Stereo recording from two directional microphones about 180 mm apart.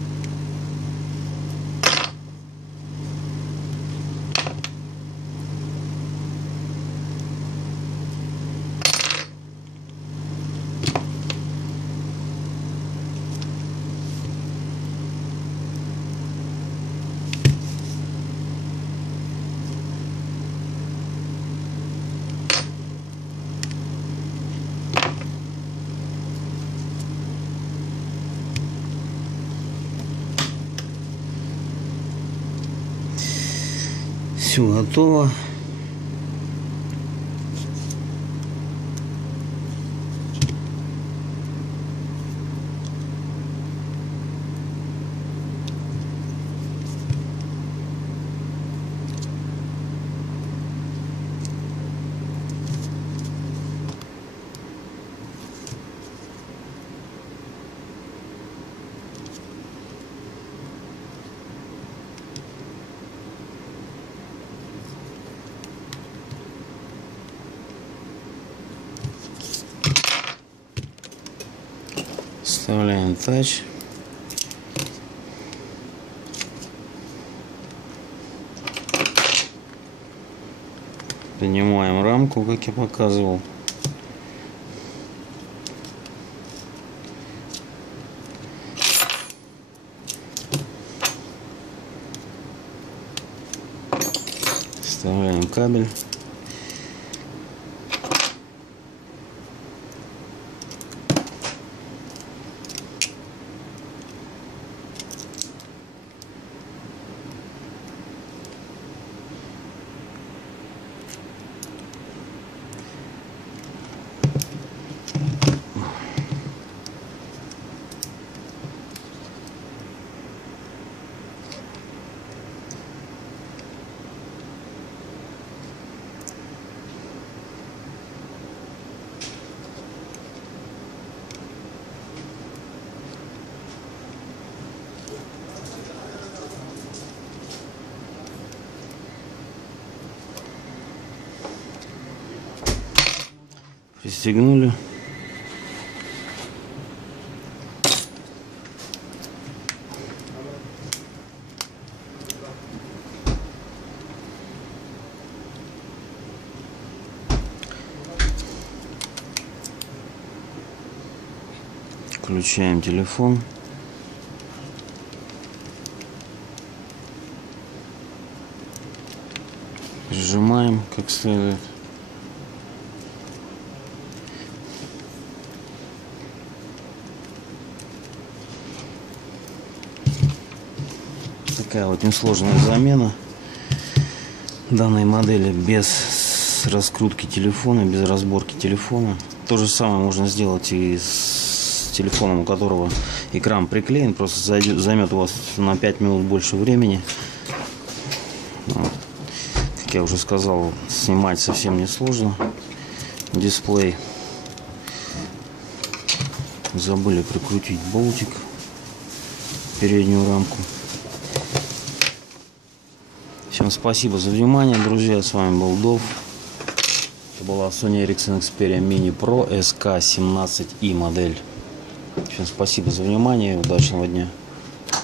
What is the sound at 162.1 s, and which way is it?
Speech, 50° right (ahead or behind).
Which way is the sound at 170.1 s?
55° right (ahead or behind).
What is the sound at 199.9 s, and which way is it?
Speech, 55° right (ahead or behind).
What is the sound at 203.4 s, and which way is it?
Speech, 55° right (ahead or behind).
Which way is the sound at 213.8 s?
45° right (ahead or behind).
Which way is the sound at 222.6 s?
35° right (ahead or behind).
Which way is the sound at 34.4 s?
55° right (ahead or behind).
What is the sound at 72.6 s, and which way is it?
Speech, 55° right (ahead or behind).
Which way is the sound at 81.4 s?
55° right (ahead or behind).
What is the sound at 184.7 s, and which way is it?
Speech, 50° right (ahead or behind).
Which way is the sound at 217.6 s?
40° right (ahead or behind).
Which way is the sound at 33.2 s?
55° right (ahead or behind).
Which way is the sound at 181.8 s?
55° right (ahead or behind).